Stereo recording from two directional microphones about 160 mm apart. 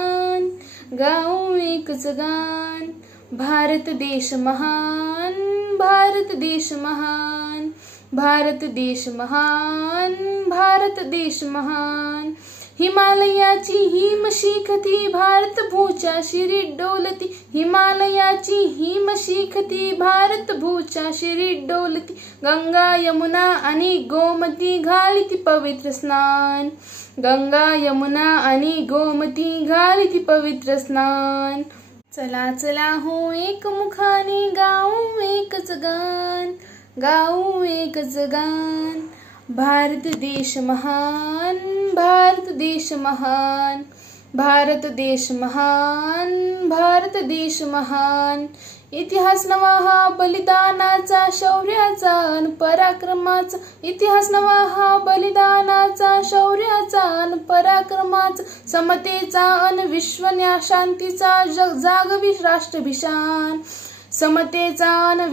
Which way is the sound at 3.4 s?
15° left (ahead or behind).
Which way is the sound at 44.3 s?
20° left (ahead or behind).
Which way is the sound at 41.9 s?
20° left (ahead or behind).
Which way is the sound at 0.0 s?
15° left (ahead or behind).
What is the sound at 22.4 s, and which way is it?
Speech, 15° left (ahead or behind).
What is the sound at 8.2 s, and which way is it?
Child singing, 15° left (ahead or behind).